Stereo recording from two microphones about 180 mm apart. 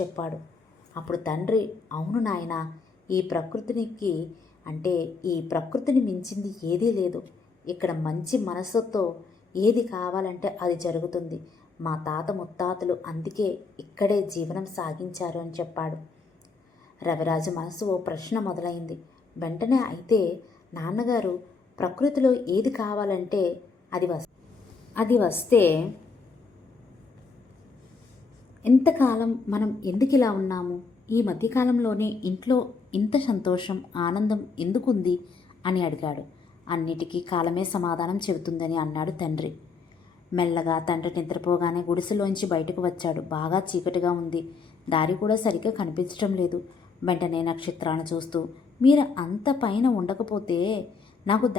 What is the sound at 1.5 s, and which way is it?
A woman's voice, 15° left (ahead or behind).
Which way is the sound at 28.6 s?
10° left (ahead or behind).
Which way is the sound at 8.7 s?
20° left (ahead or behind).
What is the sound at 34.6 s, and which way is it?
A woman's voice, 25° left (ahead or behind).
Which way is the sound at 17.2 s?
15° left (ahead or behind).